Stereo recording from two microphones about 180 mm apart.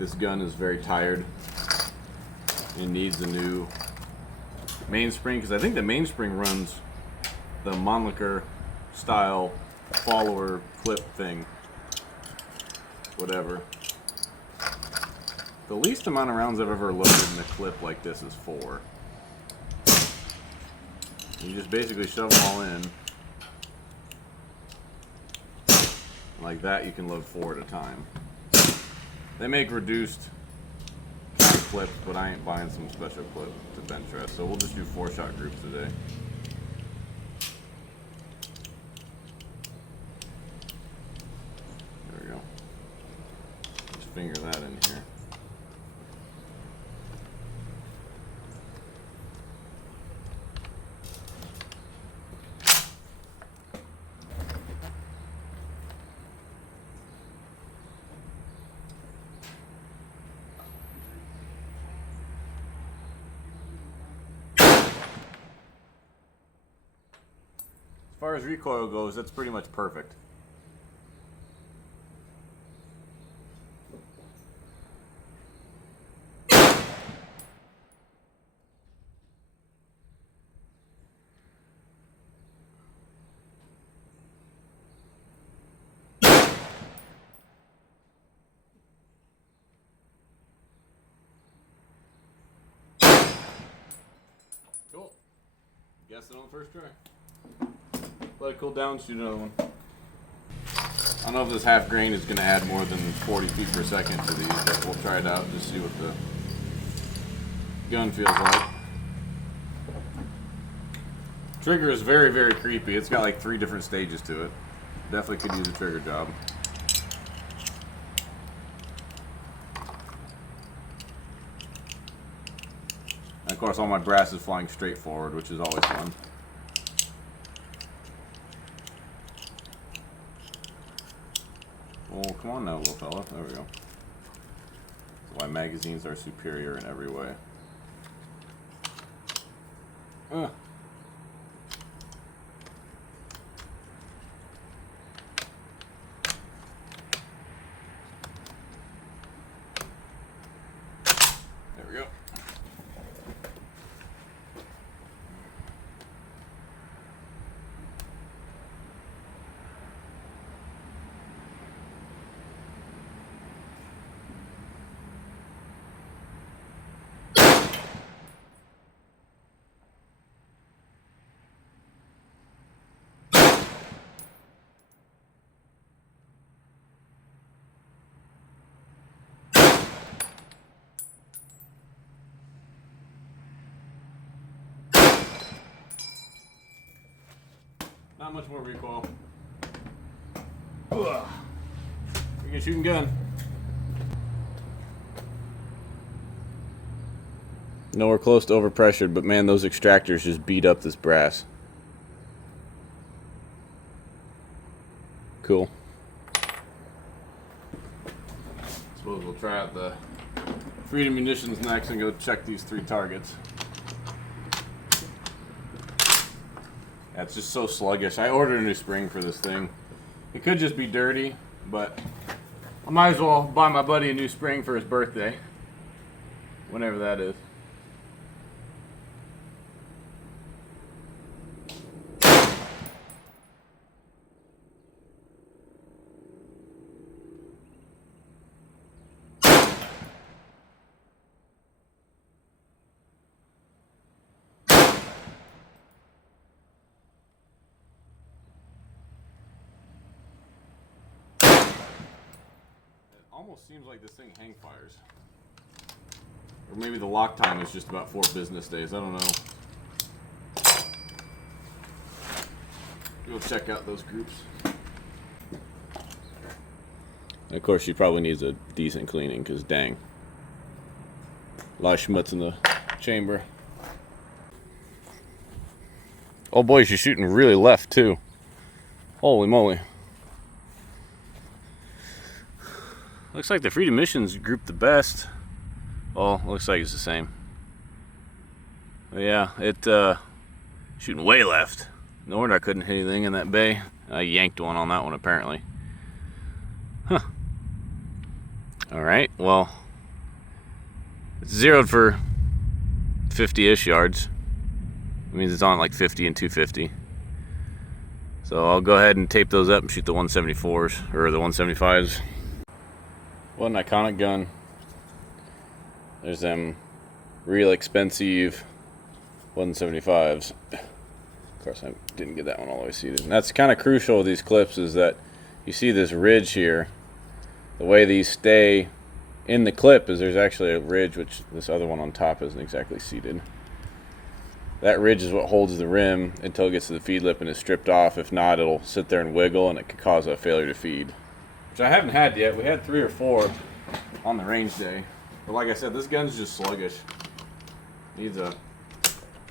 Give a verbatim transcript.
This gun is very tired. It needs a new mainspring because I think the mainspring runs the Mannlicher style follower clip thing. Whatever. The least amount of rounds I've ever loaded in a clip like this is four. You just basically shove them all in. Like that, you can load four at a time. They make reduced kind of clips, but I ain't buying some special clip to bench rest, so we'll just do four shot groups today. There we go. Just finger that in here. As far as recoil goes, that's pretty much perfect. Cool. Guess it on the first try. Let it cool down, shoot another one. I don't know if this half grain is going to add more than forty feet per second to these, but we'll try it out and just see what the gun feels like. Trigger is very, very creepy. It's got like three different stages to it. Definitely could use a trigger job. And of course, all my brass is flying straight forward, which is always fun. Oh, come on now, little fella. There we go. That's why magazines are superior in every way. Uh. There we go. Not much more recoil. Ugh. Pretty good shooting gun. Nowhere close to overpressured, but man, those extractors just beat up this brass. Cool. Suppose we'll try out the Freedom Munitions next and go check these three targets. That's just so sluggish. I ordered a new spring for this thing. It could just be dirty, but I might as well buy my buddy a new spring for his birthday. Whenever that is. Almost seems like this thing hang fires. Or maybe the lock time is just about four business days. I don't know. Go check out those groups. And of course, she probably needs a decent cleaning because dang. A lot of schmutz in the chamber. Oh boy, she's shooting really left too. Holy moly. Looks like the Freedom Missions grouped the best. Oh, looks like it's the same. But yeah, it uh, shooting way left. No wonder I couldn't hit anything in that bay. I yanked one on that one apparently. Huh. Alright, well, it's zeroed for fifty-ish yards. It means it's on like fifty and two fifty. So I'll go ahead and tape those up and shoot the one seventy-fours, or the one seventy-fives. What an iconic gun. There's them real expensive one seventy-fives. Of course, I didn't get that one all the way seated. And that's kind of crucial with these clips is that you see this ridge here. The way these stay in the clip is there's actually a ridge, which this other one on top isn't exactly seated. That ridge is what holds the rim until it gets to the feed lip and is stripped off. If not, it'll sit there and wiggle and it could cause a failure to feed. Which I haven't had yet. We had three or four on the range day. But like I said, this gun's just sluggish. Needs a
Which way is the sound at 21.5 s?
15° left (ahead or behind).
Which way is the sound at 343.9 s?
10° left (ahead or behind).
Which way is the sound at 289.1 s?
10° left (ahead or behind).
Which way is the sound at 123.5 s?
15° left (ahead or behind).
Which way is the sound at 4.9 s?
10° left (ahead or behind).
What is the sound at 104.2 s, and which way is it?
Speech, 10° left (ahead or behind).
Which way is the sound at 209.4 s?
20° left (ahead or behind).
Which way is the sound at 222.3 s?
Centre (ahead or behind).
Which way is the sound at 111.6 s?
35° left (ahead or behind).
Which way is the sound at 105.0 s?
25° left (ahead or behind).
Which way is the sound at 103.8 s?
25° left (ahead or behind).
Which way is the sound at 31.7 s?
15° left (ahead or behind).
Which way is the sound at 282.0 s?
15° left (ahead or behind).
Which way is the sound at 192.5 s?
15° left (ahead or behind).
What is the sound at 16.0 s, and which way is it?
Speech, 15° left (ahead or behind).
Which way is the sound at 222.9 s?
10° left (ahead or behind).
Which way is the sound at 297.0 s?
5° left (ahead or behind).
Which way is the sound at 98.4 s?
25° left (ahead or behind).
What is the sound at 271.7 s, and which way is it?
Speech, 40° left (ahead or behind).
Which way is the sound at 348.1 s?
15° left (ahead or behind).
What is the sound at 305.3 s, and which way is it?
Speech, 15° left (ahead or behind).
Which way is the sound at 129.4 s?
Centre (ahead or behind).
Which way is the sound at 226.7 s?
5° left (ahead or behind).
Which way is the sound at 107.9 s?
25° left (ahead or behind).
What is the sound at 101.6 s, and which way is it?
Speech, 25° left (ahead or behind).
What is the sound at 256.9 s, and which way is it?
Speech, 20° left (ahead or behind).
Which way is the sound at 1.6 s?
20° left (ahead or behind).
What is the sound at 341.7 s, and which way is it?
Speech, 60° left (ahead or behind).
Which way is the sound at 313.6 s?
5° left (ahead or behind).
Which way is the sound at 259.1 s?
Centre (ahead or behind).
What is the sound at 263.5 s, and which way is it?
Speech, 20° left (ahead or behind).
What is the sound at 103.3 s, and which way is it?
Speech, 10° left (ahead or behind).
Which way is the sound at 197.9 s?
20° left (ahead or behind).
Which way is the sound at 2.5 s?
20° left (ahead or behind).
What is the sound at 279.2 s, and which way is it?
Speech, 10° left (ahead or behind).